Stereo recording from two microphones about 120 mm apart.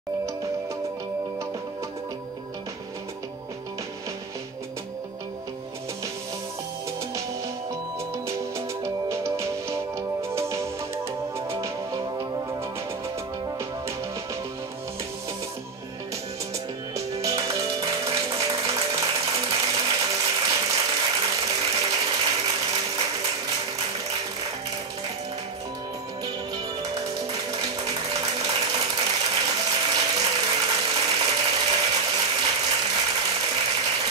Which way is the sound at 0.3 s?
25° right (ahead or behind).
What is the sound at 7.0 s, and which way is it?
Music, 25° right (ahead or behind).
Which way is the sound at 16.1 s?
30° right (ahead or behind).